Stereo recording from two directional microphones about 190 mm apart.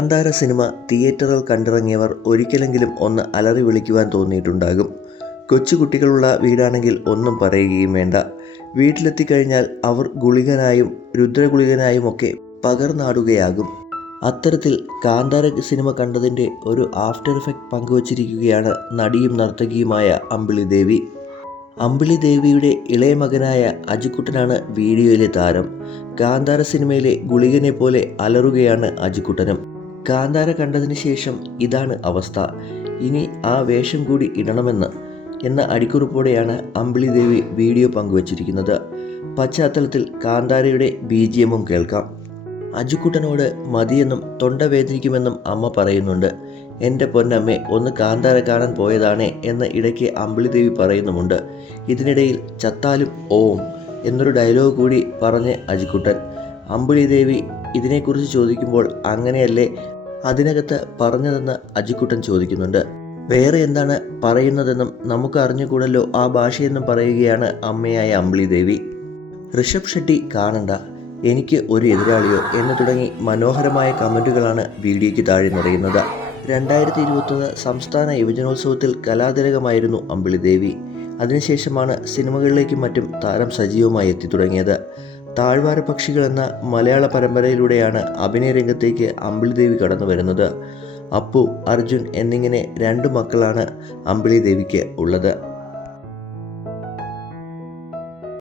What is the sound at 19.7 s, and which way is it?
Speech, 30° left (ahead or behind).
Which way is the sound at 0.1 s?
25° left (ahead or behind).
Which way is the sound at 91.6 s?
25° left (ahead or behind).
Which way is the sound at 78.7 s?
30° left (ahead or behind).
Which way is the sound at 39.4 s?
30° left (ahead or behind).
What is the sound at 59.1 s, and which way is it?
Speech, 25° left (ahead or behind).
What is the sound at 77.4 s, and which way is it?
Speech, 25° left (ahead or behind).